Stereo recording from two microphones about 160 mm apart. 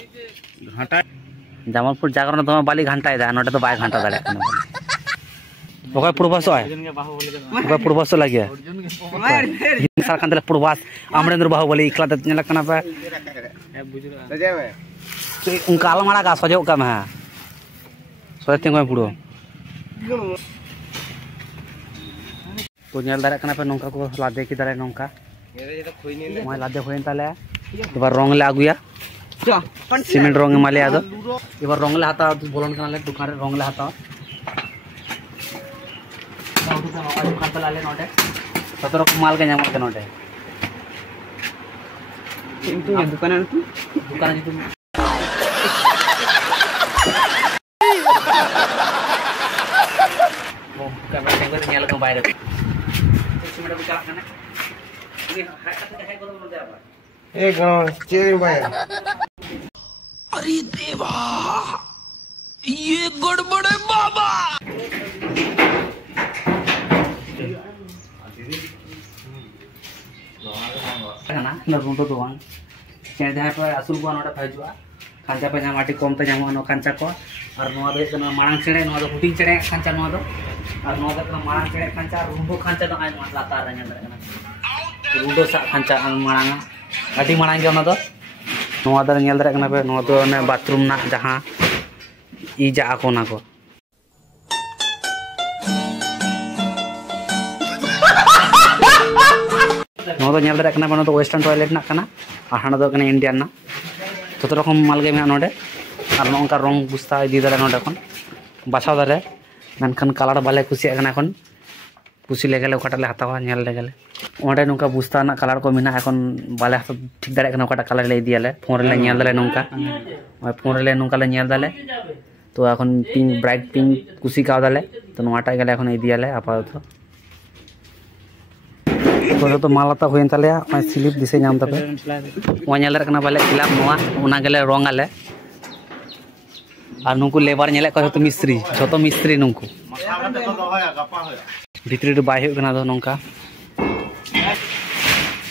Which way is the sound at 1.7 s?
10° left (ahead or behind).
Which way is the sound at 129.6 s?
15° left (ahead or behind).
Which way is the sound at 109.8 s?
20° left (ahead or behind).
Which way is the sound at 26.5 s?
10° left (ahead or behind).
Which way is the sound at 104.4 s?
15° left (ahead or behind).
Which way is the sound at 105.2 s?
10° left (ahead or behind).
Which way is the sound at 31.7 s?
30° left (ahead or behind).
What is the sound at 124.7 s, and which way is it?
Speech, 10° left (ahead or behind).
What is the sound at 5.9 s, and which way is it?
A man's voice, 20° left (ahead or behind).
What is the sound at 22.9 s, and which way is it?
Speech, 25° left (ahead or behind).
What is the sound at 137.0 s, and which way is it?
Speech, centre (ahead or behind).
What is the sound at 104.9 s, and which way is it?
Speech, 25° left (ahead or behind).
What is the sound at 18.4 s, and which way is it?
A man's voice, 5° left (ahead or behind).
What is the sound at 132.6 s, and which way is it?
Speech, centre (ahead or behind).